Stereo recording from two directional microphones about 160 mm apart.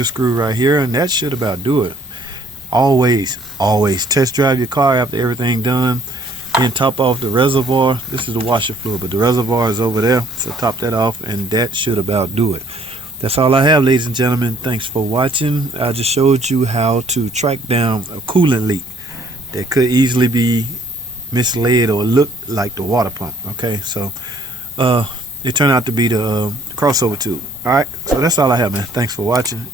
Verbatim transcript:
screw right here, and that should about do it. Always always test drive your car after everything done, and top off the reservoir. This is the washer fluid, but the reservoir is over there, so top that off, and that should about do it. That's all I have, ladies and gentlemen. Thanks for watching. I just showed you how to track down a coolant leak that could easily be misled or look like the water pump. Okay, so uh it turned out to be the uh, crossover tube. All right, so that's all I have, man. Thanks for watching.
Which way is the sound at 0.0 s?
25° right (ahead or behind).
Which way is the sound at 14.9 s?
30° right (ahead or behind).